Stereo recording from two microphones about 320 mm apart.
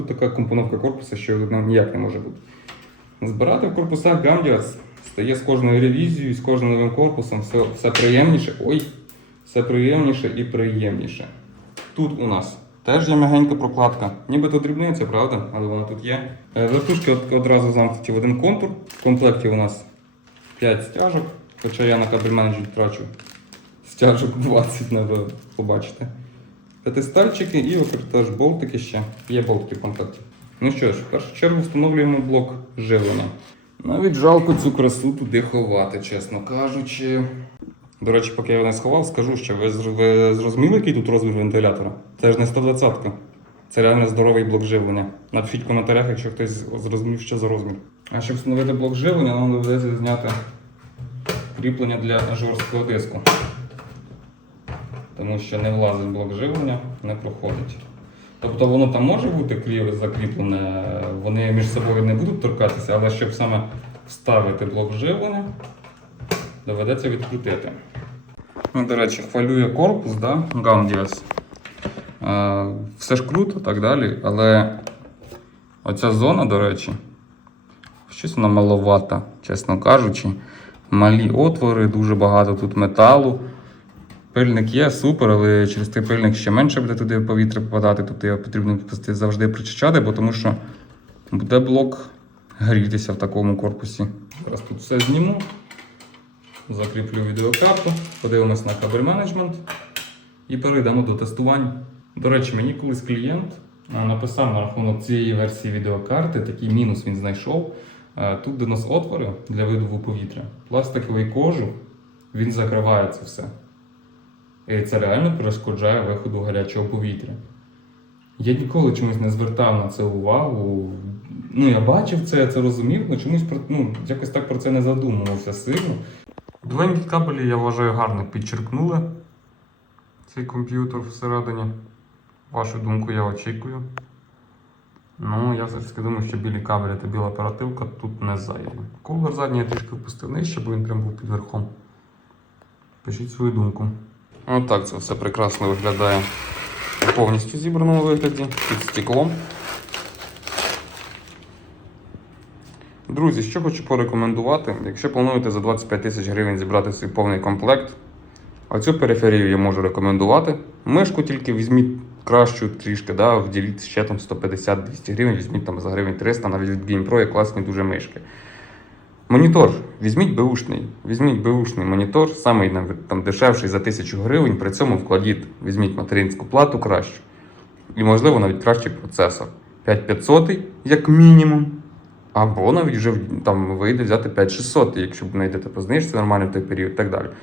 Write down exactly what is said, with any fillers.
Така компоновка корпуса, що вона ніяк не може бути. Збирати в корпусах Gambiards стає з кожною ревізією, з кожним новим корпусом все, все приємніше. Ой, все приємніше і приємніше. Тут у нас теж є м'ягенька прокладка. Нібито дрібниця, правда? Але вона тут є. Вертушки одразу замкнуті в один контур. В комплекті у нас п'ять стяжок, хоча я на кабель-менеджері трачу стяжок двадцять, напевно, побачите. П'ятистальчики і теж болтики ще. Є болтики в комплекті. Ну що ж, в першу чергу встановлюємо блок живлення. Навіть жалко цю красу туди ховати, чесно кажучи. До речі, поки я його не сховав, скажу, що ви, ви зрозуміли, який тут розмір вентилятора? Це ж не сто двадцятка. Це реально здоровий блок живлення. Напишіть в коментарях, якщо хтось зрозумів, що за розмір. А щоб встановити блок живлення, нам доведеться зняти кріплення для жорсткого диску. Тому що не влазить блок живлення, не проходить. Тобто воно там може бути закріплене, вони між собою не будуть торкатися, але щоб саме вставити блок живлення, доведеться відкрутити. Ну, до речі, хвалює корпус, да? Gambiards. А, все ж круто, так далі, але оця зона, до речі, щось вона маловата, чесно кажучи. Малі отвори, дуже багато тут металу. Пильник є, супер, але через той пильник ще менше буде туди повітря попадати, тобто його потрібно завжди причищати, бо тому що буде блок грітися в такому корпусі. Зараз тут все зніму, закріплю відеокарту, подивимось на кабель-менеджмент і перейдемо до тестувань. До речі, мені колись клієнт написав на рахунок цієї версії відеокарти, такий мінус він знайшов. Тут, де у нас отвори для видуву повітря, пластиковий кожух, він закриває це все. І це реально перешкоджає виходу гарячого повітря. Я ніколи чомусь не звертав на це увагу. Ну, я бачив це, я це розумів, але чомусь ну, якось так про це не задумувався сильно. Біленькі кабелі, я вважаю, гарно підчеркнули цей комп'ютер всередині. Вашу думку я очікую. Ну, я все ж таки думаю, що білі кабелі та біла оперативка тут не зайві. Кулер задній я трішки впустив нижче, бо він прям був під верхом. Пишіть свою думку. Отак це все прекрасно виглядає у повністю зібраному вигляді, під стеклом. Друзі, що хочу порекомендувати, якщо плануєте за двадцять п'ять тисяч гривень зібрати свій повний комплект, оцю периферію я можу рекомендувати. Мишку тільки візьміть кращу трішки, да, вділіть ще там сто п'ятдесят - двісті гривень, візьміть там за гривень триста, навіть від GamePro є класні дуже мишки. Монітор. Візьміть беушний. Візьміть беушний монітор, самий там дешевший за тисячу гривень, при цьому вкладіть, візьміть материнську плату кращу. І можливо навіть кращий процесор. п'ять п'ятсот як мінімум. Або навіть вже там вийде взяти п'ять шістсот, якщо знайдете по знижці нормально в той період і так далі.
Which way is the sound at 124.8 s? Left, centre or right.
Right.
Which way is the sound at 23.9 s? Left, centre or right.
Right.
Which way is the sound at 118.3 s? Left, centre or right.
Centre.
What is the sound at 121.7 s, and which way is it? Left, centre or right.
Speech, centre.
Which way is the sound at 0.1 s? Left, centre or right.
Right.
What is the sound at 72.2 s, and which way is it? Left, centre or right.
Speech, centre.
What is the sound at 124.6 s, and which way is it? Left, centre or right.
Speech, centre.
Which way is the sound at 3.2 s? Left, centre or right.
Right.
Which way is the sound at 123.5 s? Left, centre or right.
Right.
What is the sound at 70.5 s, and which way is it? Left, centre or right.
Speech, centre.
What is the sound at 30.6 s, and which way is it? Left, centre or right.
Speech, right.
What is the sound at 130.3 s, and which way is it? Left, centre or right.
A man's voice, centre.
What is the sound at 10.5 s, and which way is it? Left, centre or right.
A man's voice, right.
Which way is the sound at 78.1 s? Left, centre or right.
Centre.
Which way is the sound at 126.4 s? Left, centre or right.
Centre.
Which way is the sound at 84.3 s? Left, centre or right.
Centre.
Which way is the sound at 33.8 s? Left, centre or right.
Centre.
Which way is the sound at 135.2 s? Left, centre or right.
Centre.